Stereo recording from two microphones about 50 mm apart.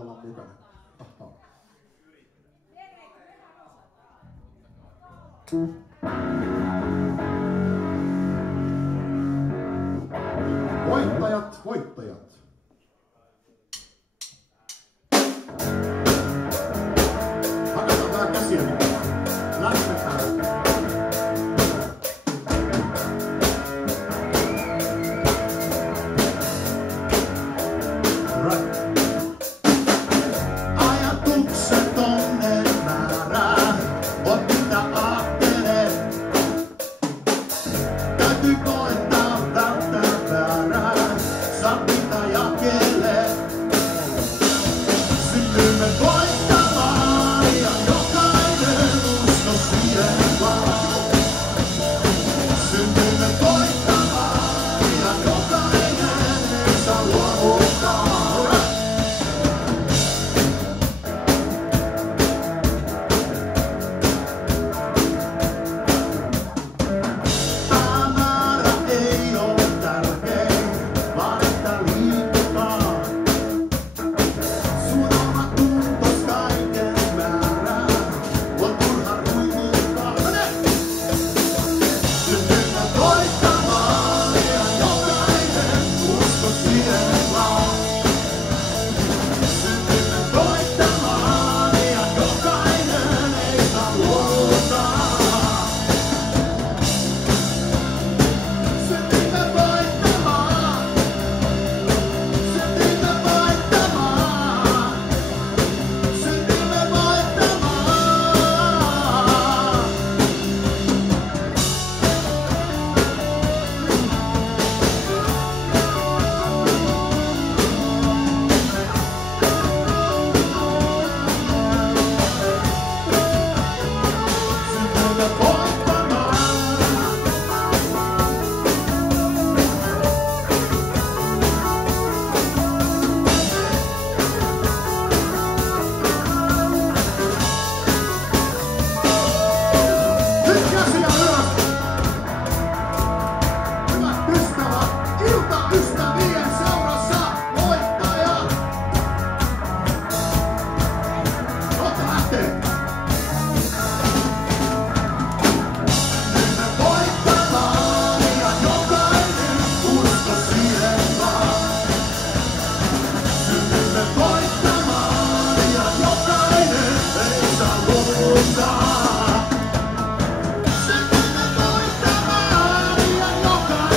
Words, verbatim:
Ollaan mukana. Voittajat, voittajat. Hakataan vähän käsiä mukaan. Lähdetään. Ajatukset onnen määrää, on mitä aattelet. Täytyy koettaa välttää väärää, saa mitä jakelee. Syntymme voittamaan ja jokainen usko siihen vaan. Syntymme voittamaan ja jokainen ei saa luovuttaa.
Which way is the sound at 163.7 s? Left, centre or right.
Centre.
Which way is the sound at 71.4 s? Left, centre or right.
Centre.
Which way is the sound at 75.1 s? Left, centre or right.
Centre.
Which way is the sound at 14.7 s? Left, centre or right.
Centre.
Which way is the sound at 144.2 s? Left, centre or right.
Centre.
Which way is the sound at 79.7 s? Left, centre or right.
Centre.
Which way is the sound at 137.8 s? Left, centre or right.
Centre.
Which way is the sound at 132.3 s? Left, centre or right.
Centre.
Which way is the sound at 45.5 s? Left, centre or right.
Centre.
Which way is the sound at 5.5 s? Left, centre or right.
Centre.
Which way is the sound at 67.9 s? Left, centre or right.
Centre.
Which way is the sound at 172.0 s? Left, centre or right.
Centre.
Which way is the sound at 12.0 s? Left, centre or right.
Right.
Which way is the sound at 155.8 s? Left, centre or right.
Centre.